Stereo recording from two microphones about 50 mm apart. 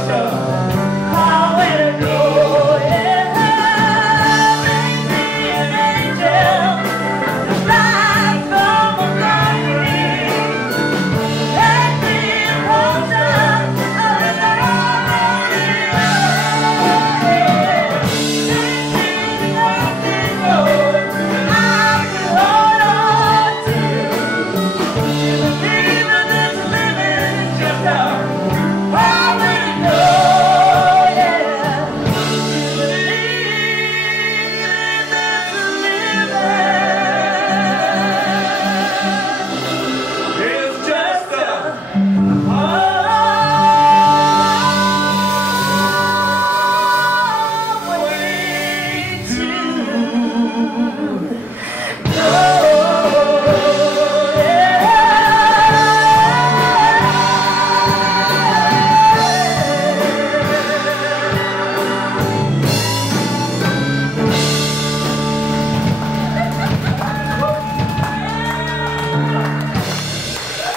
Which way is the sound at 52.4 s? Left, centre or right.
Right.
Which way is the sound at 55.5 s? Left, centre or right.
Right.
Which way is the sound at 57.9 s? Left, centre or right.
Right.